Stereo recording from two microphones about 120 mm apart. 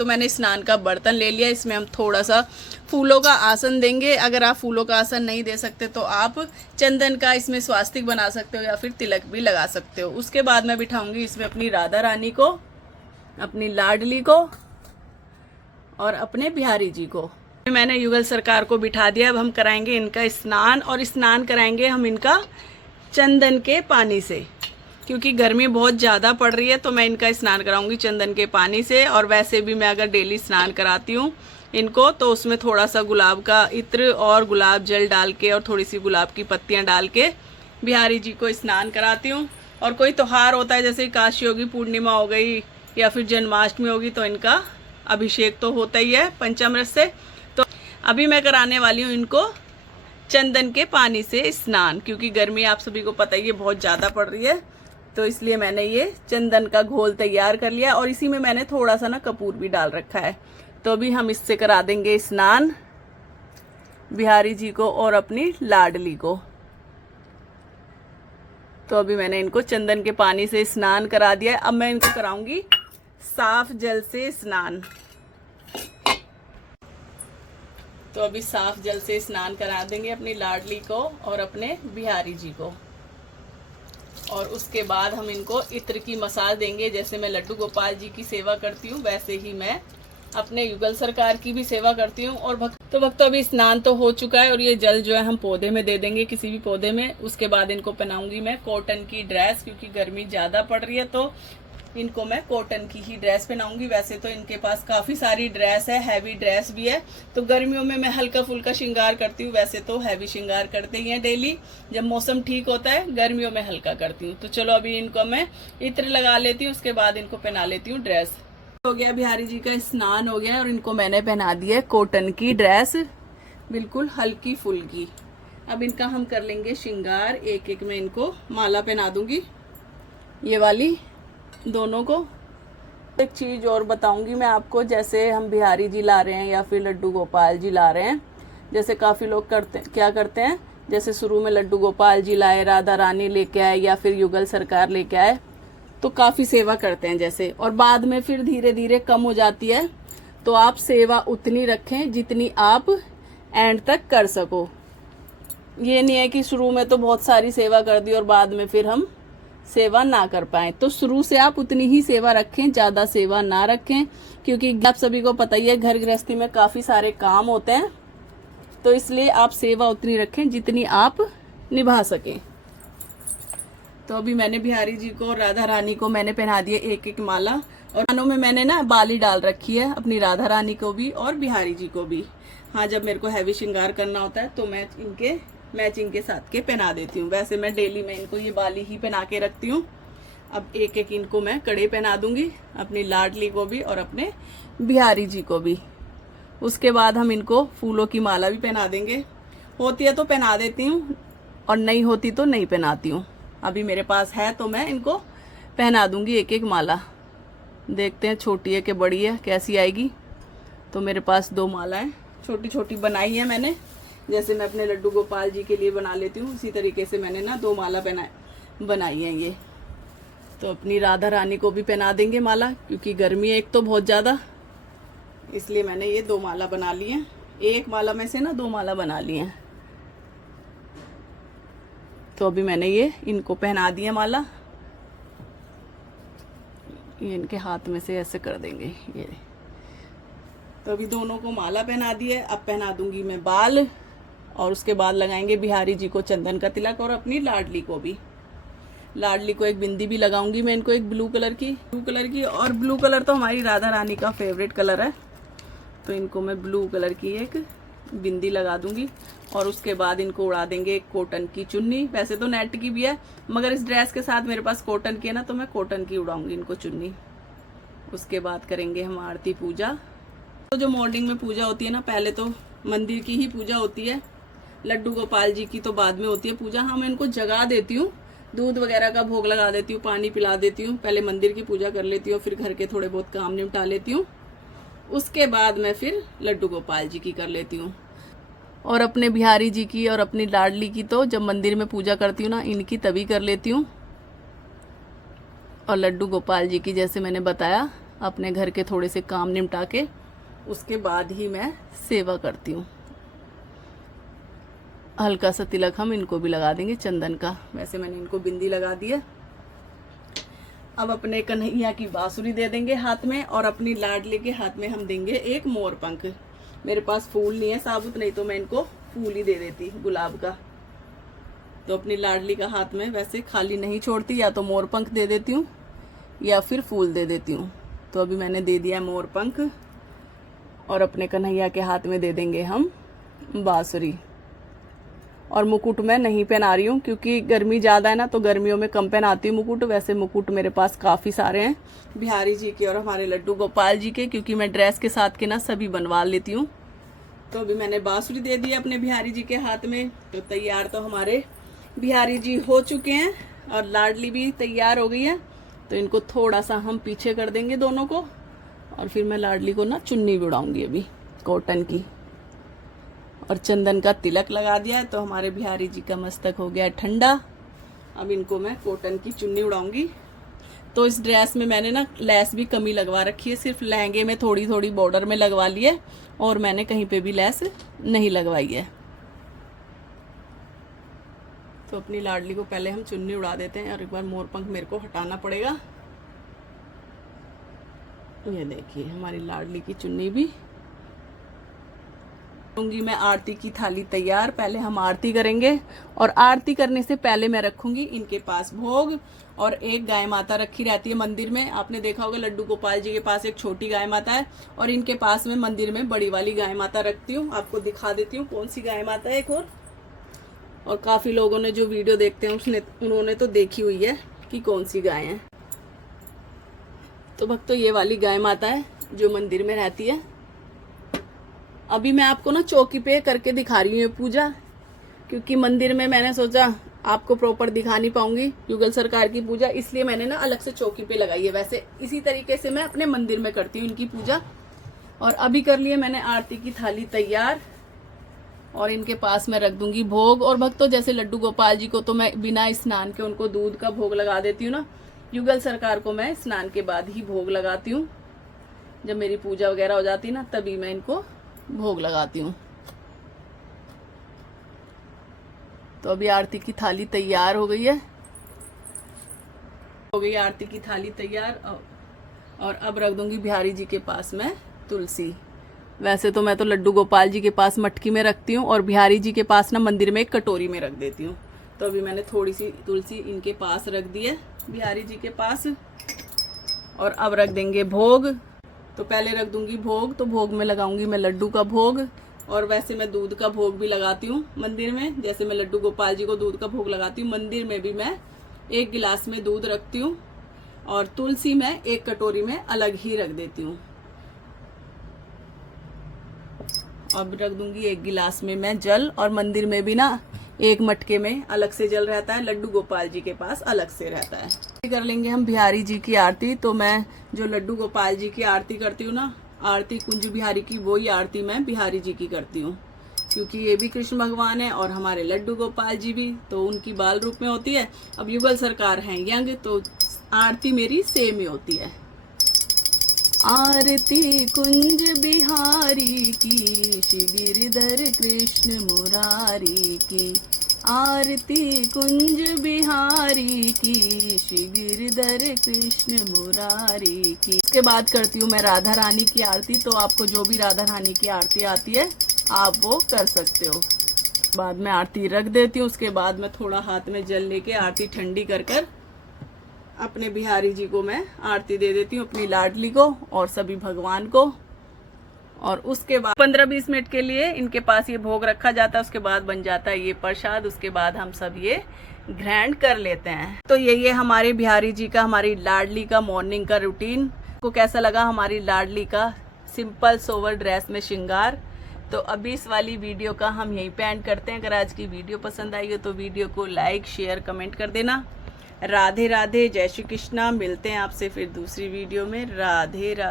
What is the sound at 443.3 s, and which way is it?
Speech, 15° right (ahead or behind).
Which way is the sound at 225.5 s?
35° right (ahead or behind).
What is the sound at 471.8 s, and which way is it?
Speech, 20° right (ahead or behind).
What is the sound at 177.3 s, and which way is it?
Speech, 50° right (ahead or behind).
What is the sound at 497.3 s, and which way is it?
Speech, 70° right (ahead or behind).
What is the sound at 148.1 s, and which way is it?
A woman's voice, 90° right.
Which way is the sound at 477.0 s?
20° right (ahead or behind).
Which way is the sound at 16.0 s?
25° right (ahead or behind).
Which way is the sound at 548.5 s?
70° right (ahead or behind).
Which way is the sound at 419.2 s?
70° right (ahead or behind).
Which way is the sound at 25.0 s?
15° right (ahead or behind).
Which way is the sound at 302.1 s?
Centre (ahead or behind).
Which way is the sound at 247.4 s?
90° right.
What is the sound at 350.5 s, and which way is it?
A woman's voice, 60° right (ahead or behind).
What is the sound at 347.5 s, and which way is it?
Speech, 40° right (ahead or behind).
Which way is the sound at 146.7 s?
20° right (ahead or behind).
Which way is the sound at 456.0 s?
20° right (ahead or behind).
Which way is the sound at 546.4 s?
60° right (ahead or behind).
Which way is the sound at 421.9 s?
70° right (ahead or behind).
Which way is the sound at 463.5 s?
20° right (ahead or behind).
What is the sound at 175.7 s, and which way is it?
Speech, 40° right (ahead or behind).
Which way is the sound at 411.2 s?
70° right (ahead or behind).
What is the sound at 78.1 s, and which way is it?
A woman's voice, 55° right (ahead or behind).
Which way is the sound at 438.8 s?
25° right (ahead or behind).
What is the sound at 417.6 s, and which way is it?
A woman's voice, 40° right (ahead or behind).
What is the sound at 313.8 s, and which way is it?
A woman's voice, 75° right (ahead or behind).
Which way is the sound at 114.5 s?
80° right.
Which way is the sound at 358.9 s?
90° right.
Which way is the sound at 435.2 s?
40° right (ahead or behind).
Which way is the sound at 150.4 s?
15° right (ahead or behind).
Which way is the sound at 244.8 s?
50° right (ahead or behind).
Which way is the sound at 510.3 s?
30° right (ahead or behind).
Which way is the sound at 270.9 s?
55° right (ahead or behind).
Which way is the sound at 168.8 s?
65° right (ahead or behind).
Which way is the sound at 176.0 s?
20° right (ahead or behind).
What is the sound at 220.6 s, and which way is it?
Speech, 90° right.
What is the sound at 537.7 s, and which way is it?
Speech, 25° right (ahead or behind).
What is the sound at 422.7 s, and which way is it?
A woman's voice, 25° right (ahead or behind).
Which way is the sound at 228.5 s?
15° right (ahead or behind).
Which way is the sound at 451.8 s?
35° right (ahead or behind).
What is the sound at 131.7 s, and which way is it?
Speech, 60° right (ahead or behind).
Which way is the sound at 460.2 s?
85° right.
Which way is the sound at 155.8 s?
65° right (ahead or behind).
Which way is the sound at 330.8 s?
15° right (ahead or behind).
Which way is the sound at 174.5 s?
85° right.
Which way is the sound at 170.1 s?
20° right (ahead or behind).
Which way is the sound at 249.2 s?
50° right (ahead or behind).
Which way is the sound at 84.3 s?
50° right (ahead or behind).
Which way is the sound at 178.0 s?
35° right (ahead or behind).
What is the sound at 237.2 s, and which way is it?
Speech, 5° left (ahead or behind).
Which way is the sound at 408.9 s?
65° right (ahead or behind).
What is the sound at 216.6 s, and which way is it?
Speech, 30° right (ahead or behind).